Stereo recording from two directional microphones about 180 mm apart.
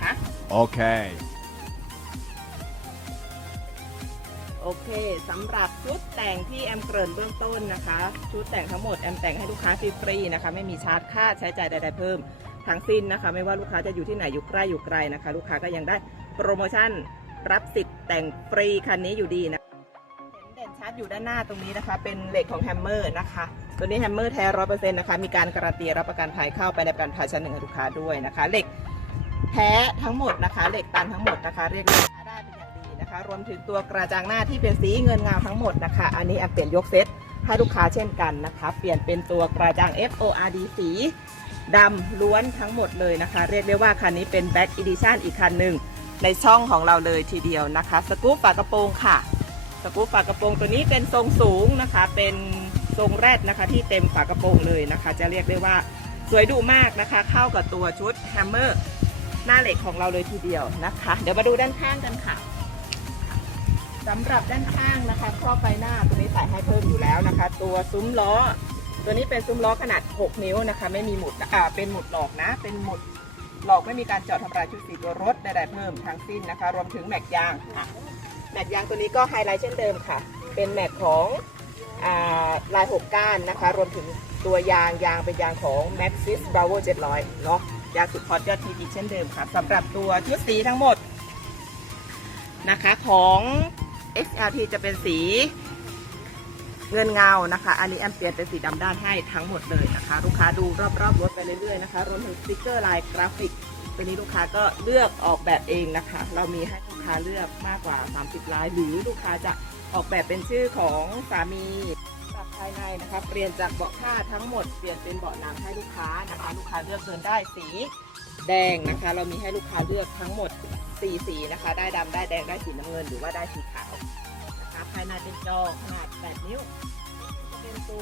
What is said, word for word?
โอเคโอเคสำหรับชุดแต่งที่แอมเกริ่นเบื้องต้นนะคะชุดแต่งทั้งหมดแอมแต่งให้ลูกค้าฟรีๆนะคะไม่มีชาร์จค่าใช้จ่ายใดๆเพิ่มทั้งสิ้นนะคะไม่ว่าลูกค้าจะอยู่ที่ไหนอยู่ใกล้อยู่ไกลนะคะลูกค้าก็ยังได้โปรโมชั่นรับสิทธิ์แต่งฟรีคันนี้อยู่ดีนะเห็นเด่นชัดอยู่ด้านหน้าตรงนี้นะคะเป็นเหล็กของแฮมเมอร์นะคะตัวนี้แฮมเมอร์แท้ร้อยเปอร์เซ็นต์นะคะมีการการันตีรับประกันภัยเข้าไปในประกันภัยชั้นหนึ่งให้ลูกค้าด้วยนะคะเหล็กแท้ทั้งหมดนะคะเหล็กตันทั้งหมดนะคะเรียกลูกค้าได้เป็นอย่างดีนะคะรวมถึงตัวกระจังหน้าที่เป็นสีเงินเงาทั้งหมดนะคะอันนี้แอมเปลี่ยนยกเซตให้ลูกค้าเช่นกันนะคะเปลี่ยนเป็นตัวกระจัง เอฟ โอ อาร์ ดี สีดำล้วนทั้งหมดเลยนะคะเรียกได้ว่าคันนี้เป็น Black Edition อีกคันหนึ่งในช่องของเราเลยทีเดียวนะคะสกู๊ปฝากระโปรงค่ะสกู๊ปฝากระโปรงตัวนี้เป็นทรงสูงนะคะเป็นทรงแรดนะคะที่เต็มฝากระโปรงเลยนะคะจะเรียกได้ว่าสวยดูมากนะคะเข้ากับตัวชุดแฮมเมอร์หน้าเหล็กของเราเลยทีเดียวนะคะเดี๋ยวมาดูด้านข้างกันค่ะสำหรับด้านข้างนะคะครอบไฟหน้าตัวนี้ใส่ให้เพิ่มอยู่แล้วนะคะตัวซุ้มล้อตัวนี้เป็นซุ้มล้อขนาดหกนิ้วนะคะไม่มีหมุดอ่าเป็นหมุดหลอกนะเป็นหมุดหลอกไม่มีการเจาะทำลายชุดสีตัวรถใดๆเพิ่มทั้งสิ้นนะคะรวมถึงแม็กยางอ่ะแม็กยางตัวนี้ก็ไฮไลท์เช่นเดิมค่ะเป็นแม็กของอ่าลายหกก้านนะคะรวมถึงตัวยางยางเป็นยางของ Maxxis Bravo เจ็ดร้อยเนาะยางสุดฮอตยอดฮิตอีกเช่นเดิมค่ะสำหรับตัวชุดสีทั้งหมดนะคะของ เอ็กซ์ แอล ที จะเป็นสีเงินเงานะคะอันนี้แอมเปลี่ยนเป็นสีดำด้านให้ทั้งหมดเลยนะคะลูกค้าดูรอบๆรถไปเรื่อยๆนะคะรวมถึงสติ๊กเกอร์ลายกราฟิกตัวนี้ลูกค้าก็เลือกออกแบบเองนะคะเรามีให้ลูกค้าเลือกมากกว่าสามสิบลายหรือลูกค้าจะออกแบบเป็นชื่อของสามีจากภายในนะคะเปลี่ยนจากเบาะผ้าทั้งหมดเปลี่ยนเป็นเบาะหนังให้ลูกค้านะคะลูกค้าเลือกเดินได้สีแดงนะคะเรามีให้ลูกค้าเลือกทั้งหมดสี่สีนะคะได้ดำได้แดงได้สีน้ำเงินหรือว่าได้สีขาวนะคะภายในเป็นจอขนาดแปดนิ้วเป็นตัว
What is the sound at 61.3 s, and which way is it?
Speech, 45° left (ahead or behind).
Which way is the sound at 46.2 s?
30° right (ahead or behind).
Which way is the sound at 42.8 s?
65° right (ahead or behind).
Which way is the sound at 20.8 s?
Centre (ahead or behind).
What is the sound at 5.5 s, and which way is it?
Speech, 30° right (ahead or behind).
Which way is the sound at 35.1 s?
15° right (ahead or behind).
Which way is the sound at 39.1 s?
35° right (ahead or behind).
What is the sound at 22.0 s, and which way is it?
Speech, 5° left (ahead or behind).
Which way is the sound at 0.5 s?
Centre (ahead or behind).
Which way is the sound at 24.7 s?
25° right (ahead or behind).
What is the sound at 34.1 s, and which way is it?
Speech, centre (ahead or behind).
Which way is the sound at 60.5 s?
15° left (ahead or behind).